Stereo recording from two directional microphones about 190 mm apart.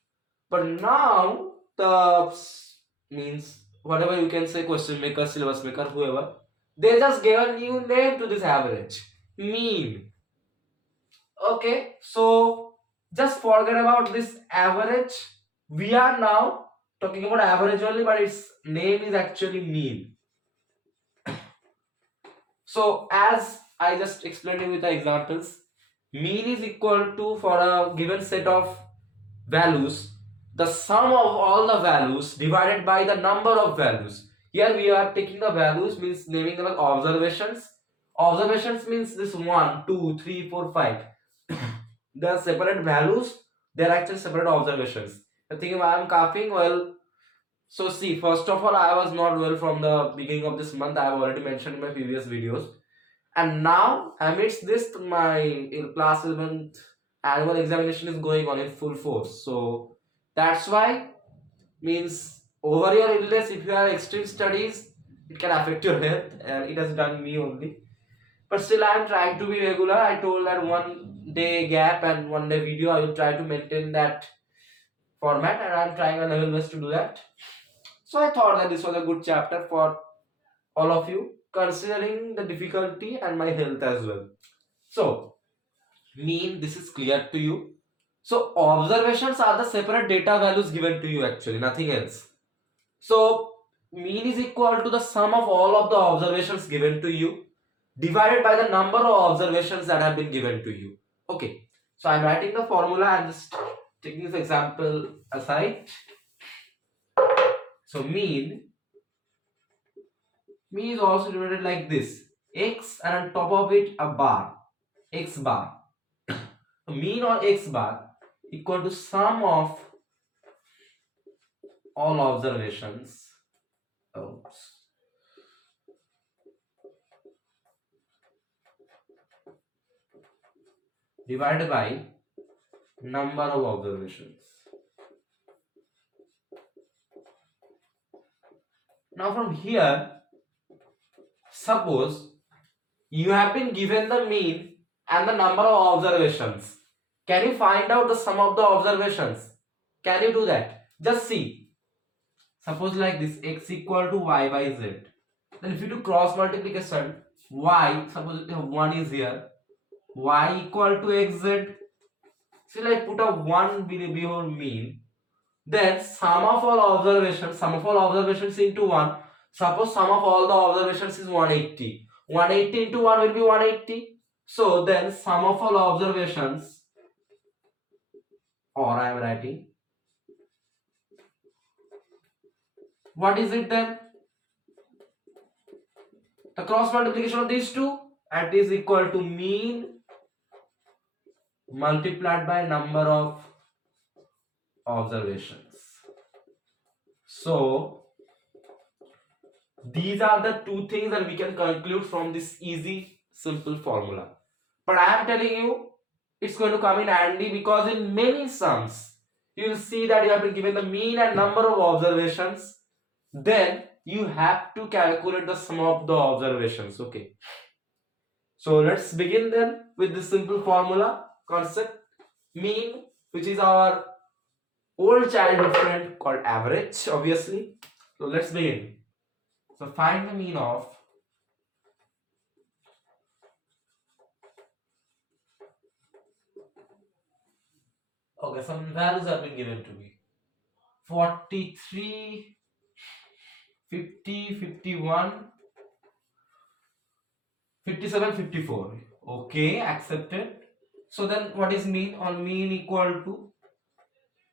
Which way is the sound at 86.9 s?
25° right (ahead or behind).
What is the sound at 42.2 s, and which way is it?
Speech, 10° right (ahead or behind).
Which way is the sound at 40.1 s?
10° right (ahead or behind).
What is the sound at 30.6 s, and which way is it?
A man's voice, 25° right (ahead or behind).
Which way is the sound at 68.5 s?
10° right (ahead or behind).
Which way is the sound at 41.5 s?
10° right (ahead or behind).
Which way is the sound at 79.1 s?
30° right (ahead or behind).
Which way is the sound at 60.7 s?
20° right (ahead or behind).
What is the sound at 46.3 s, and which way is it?
A man's voice, 15° right (ahead or behind).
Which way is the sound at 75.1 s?
10° right (ahead or behind).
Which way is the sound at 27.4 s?
10° right (ahead or behind).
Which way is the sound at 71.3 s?
15° right (ahead or behind).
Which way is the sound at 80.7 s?
10° right (ahead or behind).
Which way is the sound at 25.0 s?
30° right (ahead or behind).